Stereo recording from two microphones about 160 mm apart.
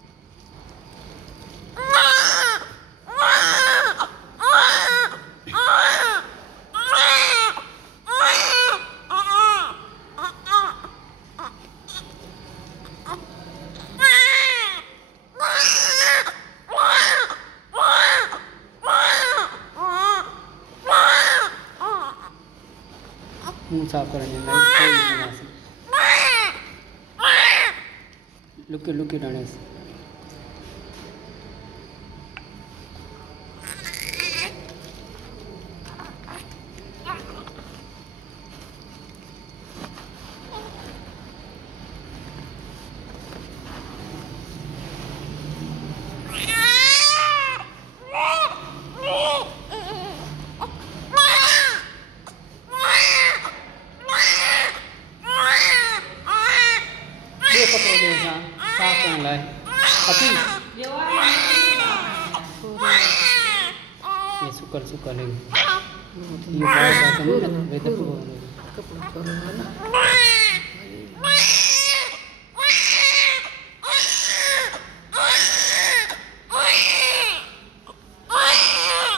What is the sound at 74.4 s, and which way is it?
Baby cry, 20° right (ahead or behind).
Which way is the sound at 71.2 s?
15° right (ahead or behind).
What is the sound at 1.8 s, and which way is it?
Baby cry, 15° right (ahead or behind).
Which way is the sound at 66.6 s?
10° right (ahead or behind).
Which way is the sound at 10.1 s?
20° right (ahead or behind).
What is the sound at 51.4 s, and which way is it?
Caw, 20° right (ahead or behind).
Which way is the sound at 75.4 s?
60° right (ahead or behind).